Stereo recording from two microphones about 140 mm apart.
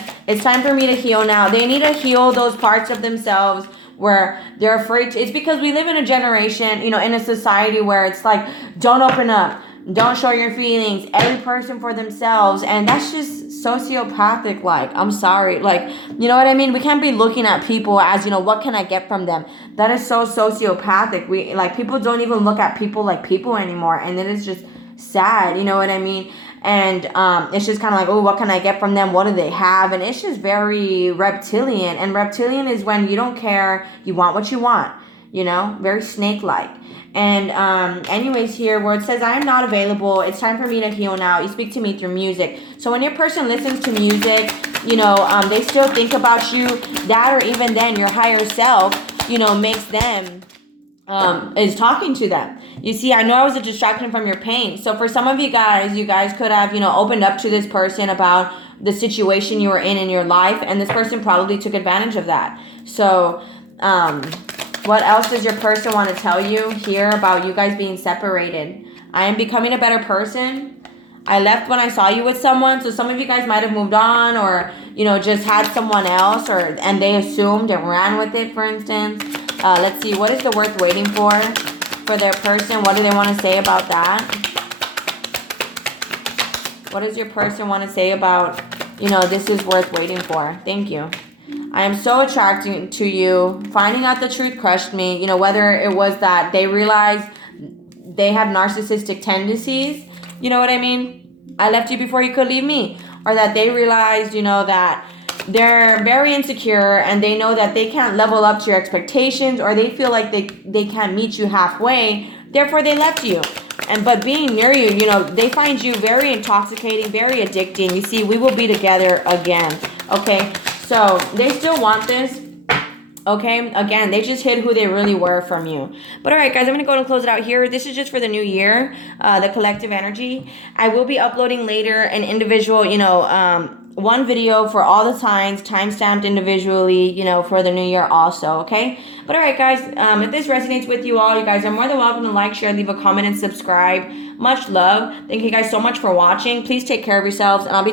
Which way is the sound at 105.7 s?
45° left (ahead or behind).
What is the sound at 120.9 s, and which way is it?
Speech, 35° left (ahead or behind).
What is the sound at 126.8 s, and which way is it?
A woman's voice, 60° left (ahead or behind).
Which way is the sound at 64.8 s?
25° left (ahead or behind).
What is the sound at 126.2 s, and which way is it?
Speech, 60° left (ahead or behind).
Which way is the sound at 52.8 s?
50° left (ahead or behind).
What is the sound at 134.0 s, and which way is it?
A woman's voice, 45° left (ahead or behind).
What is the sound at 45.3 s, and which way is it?
A woman's voice, 35° left (ahead or behind).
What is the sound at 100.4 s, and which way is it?
Speech, 40° left (ahead or behind).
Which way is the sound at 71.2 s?
45° left (ahead or behind).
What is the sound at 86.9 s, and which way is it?
Speech, 35° left (ahead or behind).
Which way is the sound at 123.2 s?
45° left (ahead or behind).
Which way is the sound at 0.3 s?
35° left (ahead or behind).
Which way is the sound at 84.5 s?
5° left (ahead or behind).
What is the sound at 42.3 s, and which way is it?
A woman's voice, 30° left (ahead or behind).